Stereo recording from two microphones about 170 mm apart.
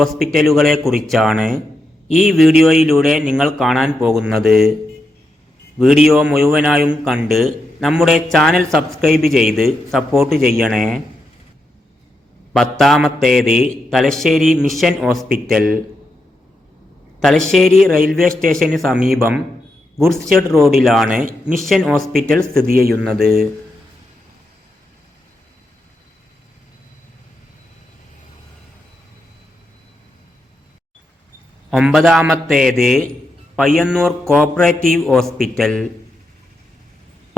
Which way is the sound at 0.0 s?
Centre (ahead or behind).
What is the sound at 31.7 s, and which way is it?
Speech, 5° right (ahead or behind).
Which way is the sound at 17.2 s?
5° left (ahead or behind).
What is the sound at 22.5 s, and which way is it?
Speech, 60° right (ahead or behind).